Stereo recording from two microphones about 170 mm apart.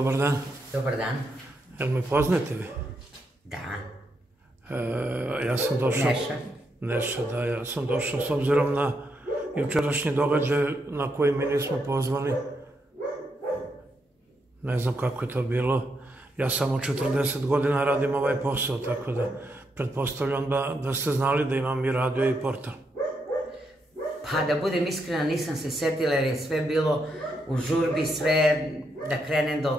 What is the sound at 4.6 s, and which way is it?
Speech, 10° right (ahead or behind).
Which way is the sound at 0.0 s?
15° right (ahead or behind).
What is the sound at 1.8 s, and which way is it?
Speech, 10° right (ahead or behind).